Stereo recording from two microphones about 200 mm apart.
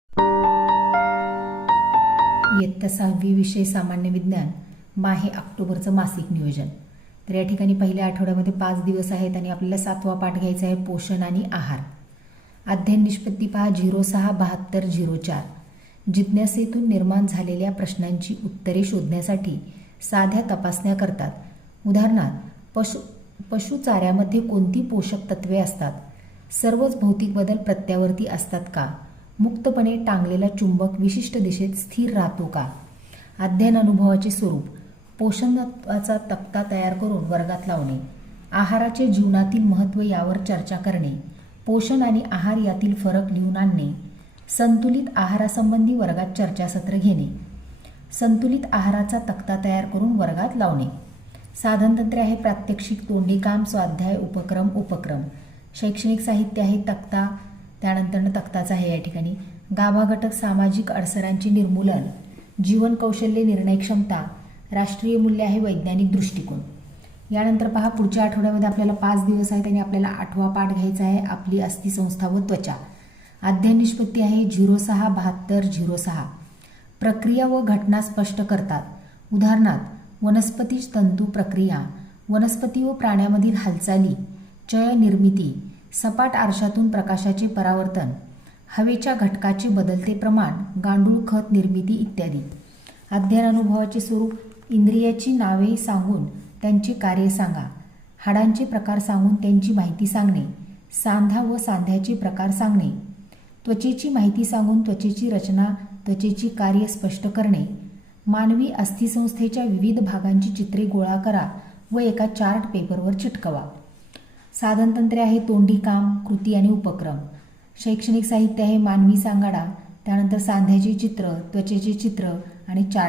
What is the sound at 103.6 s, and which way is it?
A woman's voice, 45° right (ahead or behind).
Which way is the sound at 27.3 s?
50° right (ahead or behind).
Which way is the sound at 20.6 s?
50° right (ahead or behind).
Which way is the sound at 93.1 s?
40° right (ahead or behind).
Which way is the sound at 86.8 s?
60° right (ahead or behind).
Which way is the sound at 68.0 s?
55° right (ahead or behind).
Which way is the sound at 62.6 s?
40° right (ahead or behind).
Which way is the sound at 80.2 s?
55° right (ahead or behind).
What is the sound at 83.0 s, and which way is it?
A woman's voice, 55° right (ahead or behind).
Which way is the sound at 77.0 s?
55° right (ahead or behind).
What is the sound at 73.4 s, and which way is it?
A woman's voice, 55° right (ahead or behind).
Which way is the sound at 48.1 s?
65° right (ahead or behind).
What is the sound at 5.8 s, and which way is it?
A woman's voice, 45° right (ahead or behind).